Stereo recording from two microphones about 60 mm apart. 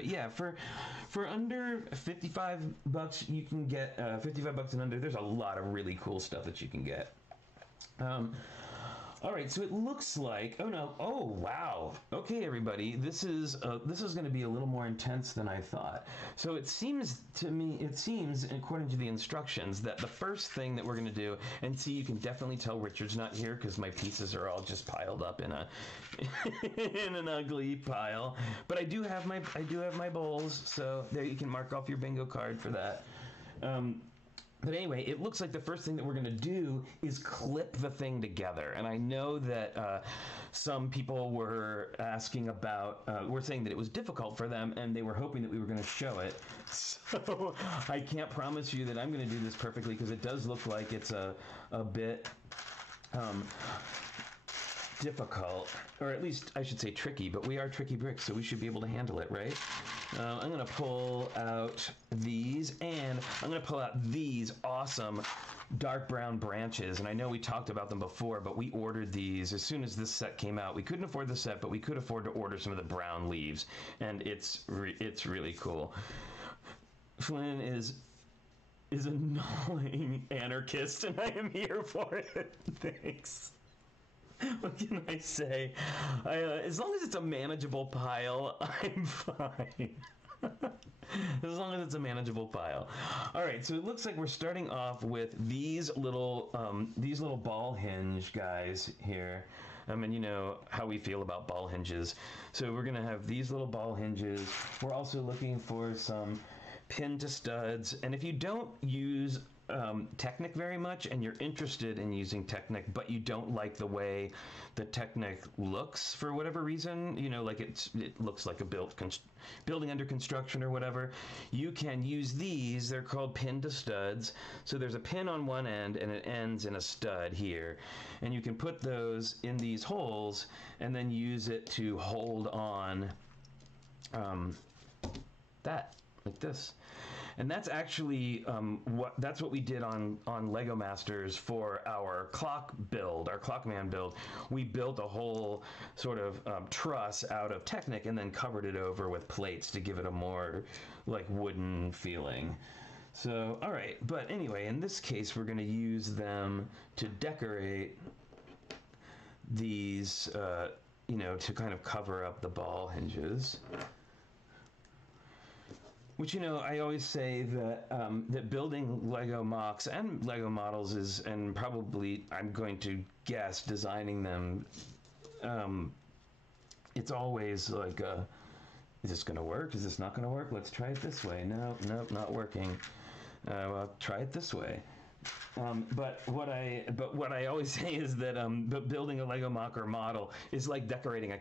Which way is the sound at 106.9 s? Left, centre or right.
Centre.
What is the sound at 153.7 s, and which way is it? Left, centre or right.
Speech, centre.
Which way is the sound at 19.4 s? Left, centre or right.
Centre.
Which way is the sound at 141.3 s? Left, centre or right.
Centre.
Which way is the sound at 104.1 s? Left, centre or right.
Left.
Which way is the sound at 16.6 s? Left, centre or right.
Centre.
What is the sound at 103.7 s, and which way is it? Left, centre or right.
Speech, centre.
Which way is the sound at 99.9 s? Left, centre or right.
Right.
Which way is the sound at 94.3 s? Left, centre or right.
Centre.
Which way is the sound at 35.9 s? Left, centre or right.
Right.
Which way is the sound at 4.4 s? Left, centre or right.
Right.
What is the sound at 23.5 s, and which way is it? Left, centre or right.
Speech, right.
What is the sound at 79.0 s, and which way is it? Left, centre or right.
Speech, right.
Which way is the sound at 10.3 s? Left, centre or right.
Right.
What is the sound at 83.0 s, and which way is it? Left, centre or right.
Speech, right.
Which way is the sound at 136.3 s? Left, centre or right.
Centre.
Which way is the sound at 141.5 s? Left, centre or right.
Right.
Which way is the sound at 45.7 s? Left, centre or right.
Left.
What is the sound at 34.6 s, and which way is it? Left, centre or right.
Speech, right.